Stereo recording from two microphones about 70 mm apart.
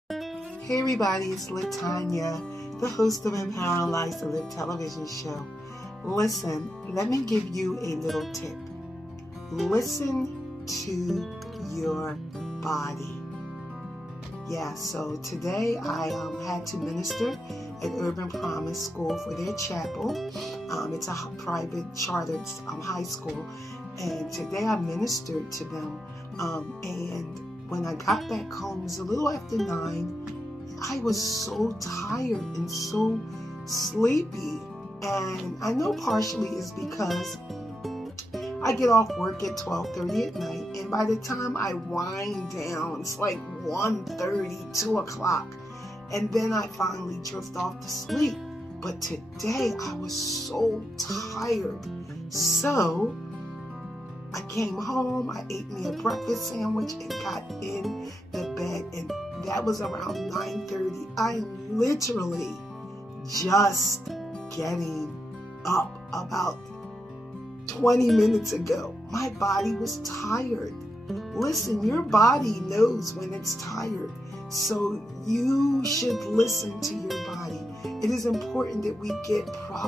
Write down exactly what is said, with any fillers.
Hey everybody, it's Latanya, the host of Empowering Lives to Live television show. Listen, let me give you a little tip. Listen to your body. Yeah, so today I um, had to minister at Urban Promise School for their chapel. Um, it's a private chartered um, high school. And today I ministered to them. Um, and when I got back home, it was a little after nine. I was so tired and so sleepy. And I know partially it's because I get off work at twelve thirty at night. And by the time I wind down, it's like one thirty, two o'clock. And then I finally drift off to sleep. But today I was so tired. So I came home, I ate me a breakfast sandwich and got in the bed, and that was around nine thirty. I am literally just getting up about twenty minutes ago. My body was tired. Listen, your body knows when it's tired, so you should listen to your body. It is important that we get proper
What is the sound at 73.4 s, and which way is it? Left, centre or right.
Speech, left.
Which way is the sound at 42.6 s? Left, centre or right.
Left.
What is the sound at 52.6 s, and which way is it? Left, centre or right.
Speech, left.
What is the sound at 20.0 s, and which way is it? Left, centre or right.
Music, centre.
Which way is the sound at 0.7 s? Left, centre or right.
Left.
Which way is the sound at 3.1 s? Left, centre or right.
Left.